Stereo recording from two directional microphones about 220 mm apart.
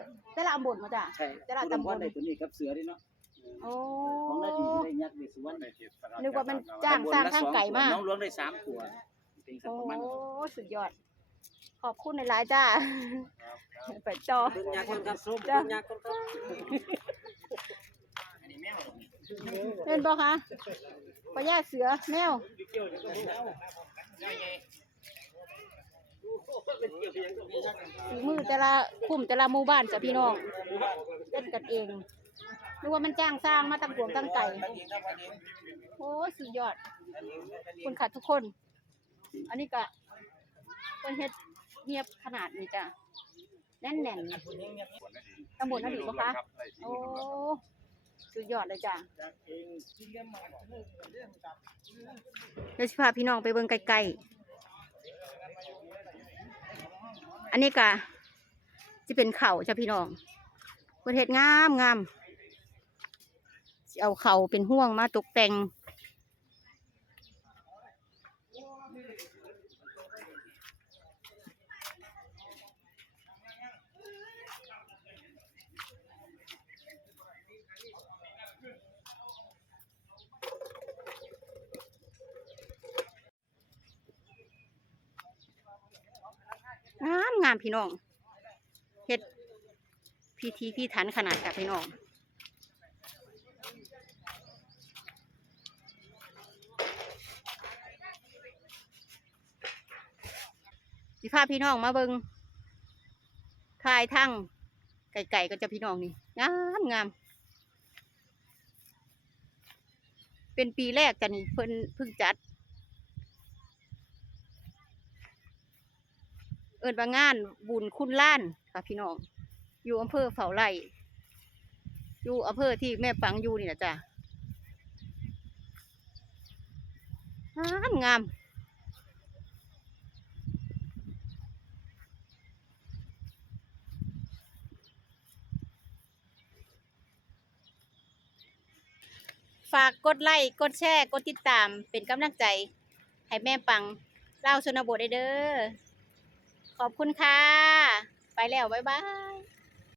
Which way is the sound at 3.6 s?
15° right (ahead or behind).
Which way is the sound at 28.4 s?
15° right (ahead or behind).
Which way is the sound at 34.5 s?
15° left (ahead or behind).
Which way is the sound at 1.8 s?
15° left (ahead or behind).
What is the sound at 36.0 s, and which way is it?
Speech, 20° right (ahead or behind).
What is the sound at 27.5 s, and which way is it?
Speech, 25° left (ahead or behind).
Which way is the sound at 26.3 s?
40° left (ahead or behind).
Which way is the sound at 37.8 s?
15° right (ahead or behind).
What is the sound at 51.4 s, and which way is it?
Speech, centre (ahead or behind).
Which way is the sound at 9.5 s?
5° left (ahead or behind).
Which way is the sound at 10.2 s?
10° right (ahead or behind).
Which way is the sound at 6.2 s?
15° right (ahead or behind).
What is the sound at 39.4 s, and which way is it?
Speech, 10° right (ahead or behind).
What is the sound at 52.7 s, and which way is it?
Speech, 10° left (ahead or behind).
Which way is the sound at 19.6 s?
20° right (ahead or behind).